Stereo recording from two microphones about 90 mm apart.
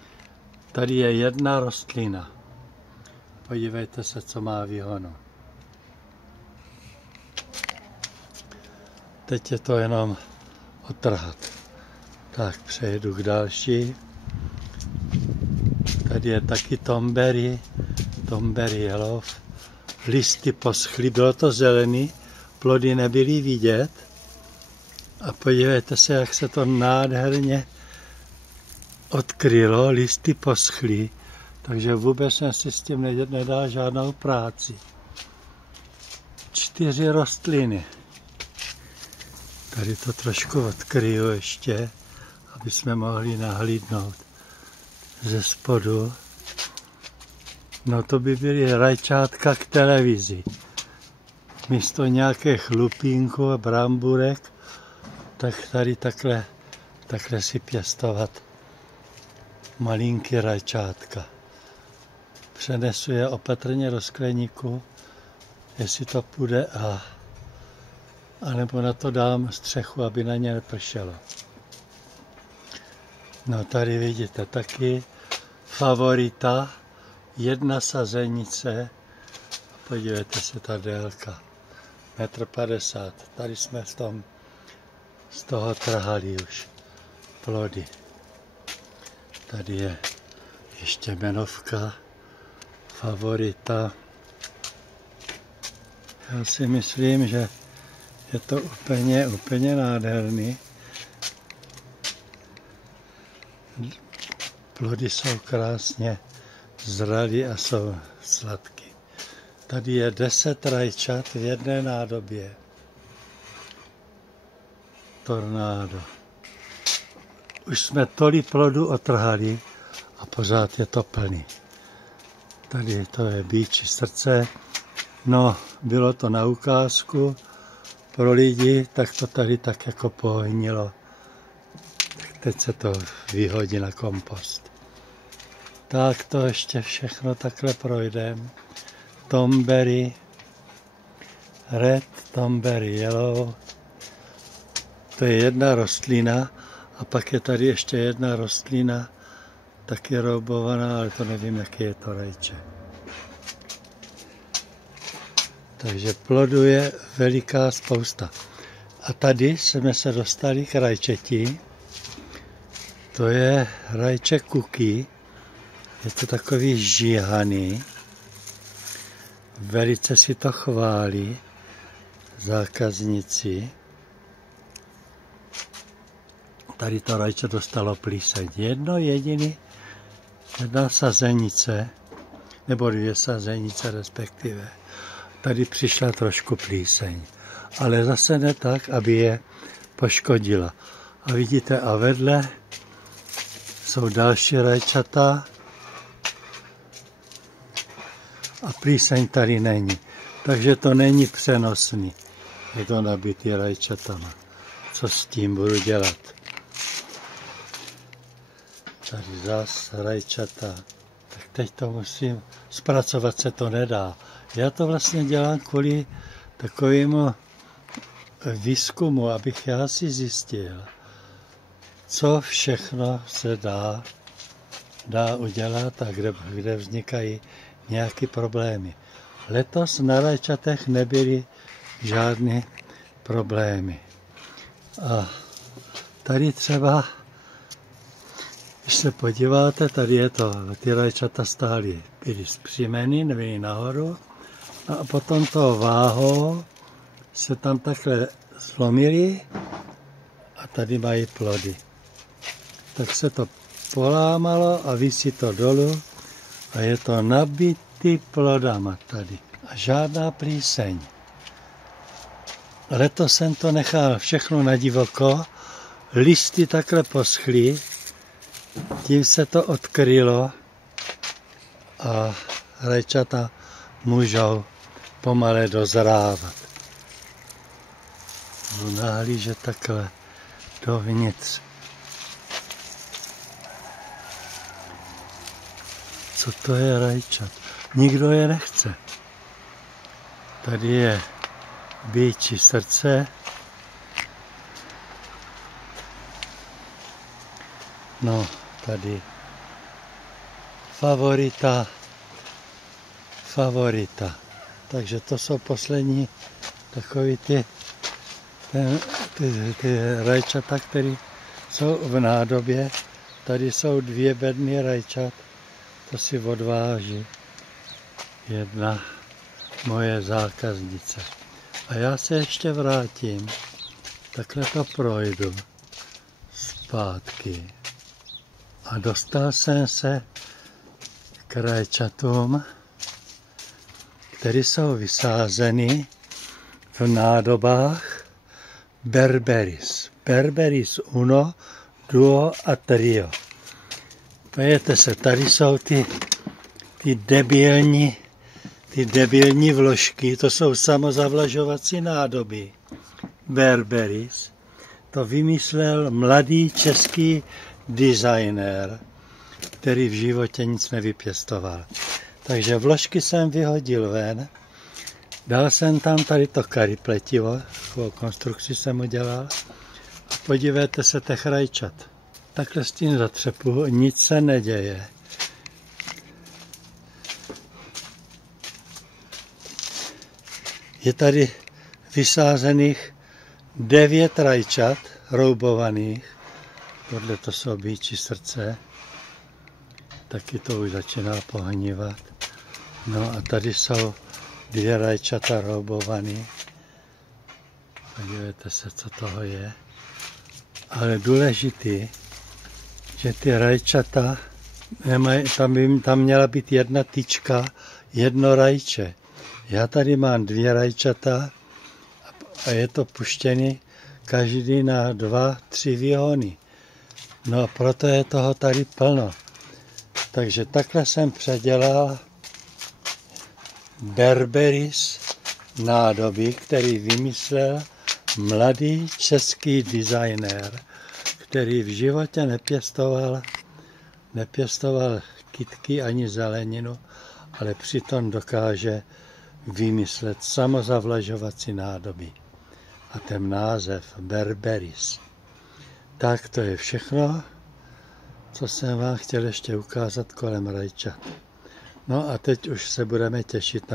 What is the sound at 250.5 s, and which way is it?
Speech, 15° right (ahead or behind).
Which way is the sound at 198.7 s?
30° right (ahead or behind).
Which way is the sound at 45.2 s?
20° right (ahead or behind).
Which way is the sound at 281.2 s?
35° right (ahead or behind).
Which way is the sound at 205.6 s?
25° left (ahead or behind).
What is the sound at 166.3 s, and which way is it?
Speech, 15° right (ahead or behind).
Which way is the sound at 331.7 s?
30° left (ahead or behind).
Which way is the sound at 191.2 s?
25° right (ahead or behind).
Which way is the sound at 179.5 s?
15° right (ahead or behind).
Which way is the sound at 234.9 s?
65° right (ahead or behind).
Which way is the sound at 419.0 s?
25° left (ahead or behind).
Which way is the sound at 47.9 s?
25° right (ahead or behind).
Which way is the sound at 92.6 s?
10° left (ahead or behind).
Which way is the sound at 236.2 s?
30° right (ahead or behind).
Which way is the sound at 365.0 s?
15° right (ahead or behind).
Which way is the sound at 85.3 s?
10° left (ahead or behind).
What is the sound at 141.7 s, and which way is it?
Speech, 15° right (ahead or behind).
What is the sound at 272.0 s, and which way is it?
Speech, 5° right (ahead or behind).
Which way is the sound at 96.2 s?
10° right (ahead or behind).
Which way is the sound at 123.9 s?
30° right (ahead or behind).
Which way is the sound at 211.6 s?
5° right (ahead or behind).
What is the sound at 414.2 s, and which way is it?
Speech, 15° left (ahead or behind).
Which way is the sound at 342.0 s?
20° right (ahead or behind).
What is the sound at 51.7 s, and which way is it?
Speech, 10° right (ahead or behind).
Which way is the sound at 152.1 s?
30° right (ahead or behind).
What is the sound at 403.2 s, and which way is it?
Speech, 20° right (ahead or behind).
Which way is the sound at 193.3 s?
20° right (ahead or behind).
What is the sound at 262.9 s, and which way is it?
Speech, 5° right (ahead or behind).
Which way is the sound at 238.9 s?
40° right (ahead or behind).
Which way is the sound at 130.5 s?
30° right (ahead or behind).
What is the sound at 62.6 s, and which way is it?
Speech, centre (ahead or behind).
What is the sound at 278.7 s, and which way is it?
Speech, 20° right (ahead or behind).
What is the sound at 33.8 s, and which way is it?
Speech, 30° right (ahead or behind).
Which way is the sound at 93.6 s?
10° left (ahead or behind).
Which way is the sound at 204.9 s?
20° right (ahead or behind).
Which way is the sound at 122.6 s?
30° right (ahead or behind).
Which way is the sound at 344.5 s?
15° right (ahead or behind).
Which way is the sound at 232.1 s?
Centre (ahead or behind).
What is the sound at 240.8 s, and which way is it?
Speech, 35° right (ahead or behind).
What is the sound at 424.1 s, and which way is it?
Speech, centre (ahead or behind).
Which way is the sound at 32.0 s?
55° right (ahead or behind).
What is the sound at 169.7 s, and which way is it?
Speech, 15° right (ahead or behind).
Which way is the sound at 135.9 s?
10° right (ahead or behind).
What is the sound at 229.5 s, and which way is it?
Speech, 20° left (ahead or behind).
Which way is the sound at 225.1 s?
5° right (ahead or behind).